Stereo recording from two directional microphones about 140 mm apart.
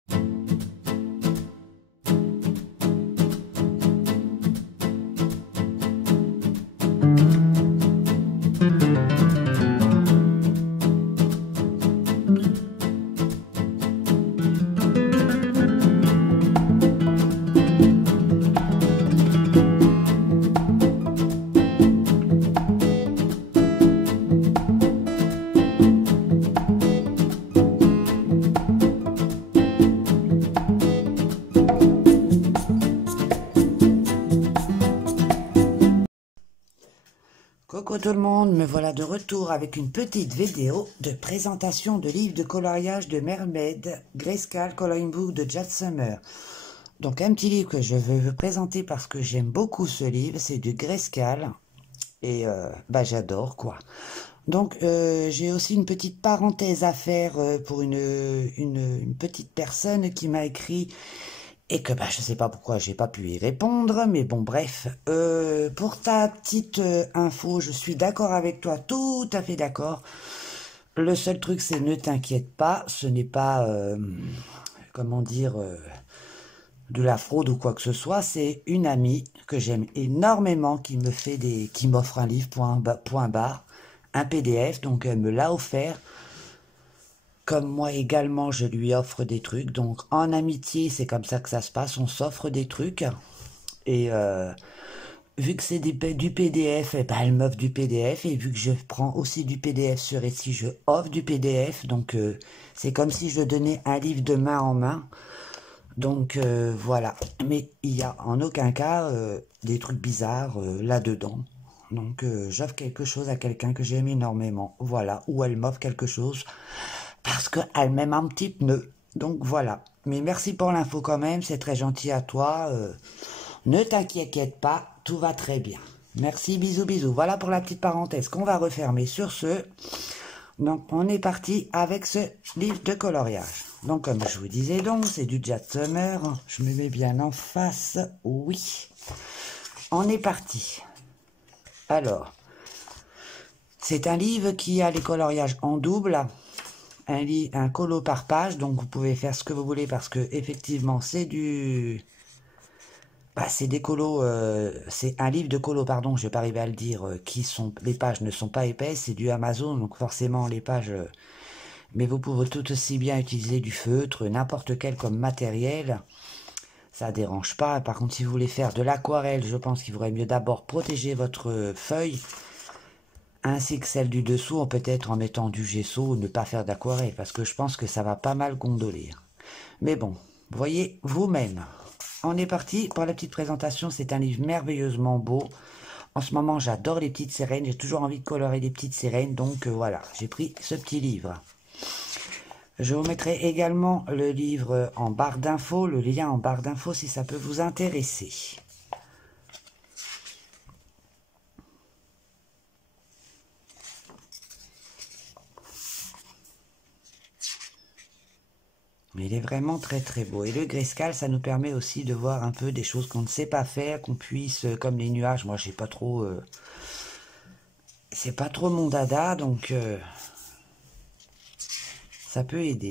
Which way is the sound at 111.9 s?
15° left (ahead or behind).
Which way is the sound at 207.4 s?
25° right (ahead or behind).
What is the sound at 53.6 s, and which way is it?
Speech, 5° left (ahead or behind).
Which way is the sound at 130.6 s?
15° right (ahead or behind).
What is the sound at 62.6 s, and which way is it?
Speech, 25° left (ahead or behind).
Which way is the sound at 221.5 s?
25° right (ahead or behind).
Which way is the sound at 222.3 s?
10° right (ahead or behind).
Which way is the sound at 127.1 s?
Centre (ahead or behind).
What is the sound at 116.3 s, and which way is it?
Speech, centre (ahead or behind).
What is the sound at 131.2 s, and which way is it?
Speech, centre (ahead or behind).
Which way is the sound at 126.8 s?
10° left (ahead or behind).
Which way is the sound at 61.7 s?
Centre (ahead or behind).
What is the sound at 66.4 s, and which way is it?
Speech, 30° left (ahead or behind).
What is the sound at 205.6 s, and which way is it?
Writing, 5° left (ahead or behind).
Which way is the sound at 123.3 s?
50° left (ahead or behind).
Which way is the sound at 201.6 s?
10° right (ahead or behind).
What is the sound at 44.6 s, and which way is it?
Speech, 20° left (ahead or behind).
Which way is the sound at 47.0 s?
40° left (ahead or behind).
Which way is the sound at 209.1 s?
Centre (ahead or behind).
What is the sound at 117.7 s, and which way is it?
Speech, 10° left (ahead or behind).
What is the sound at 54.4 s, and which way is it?
Speech, 30° left (ahead or behind).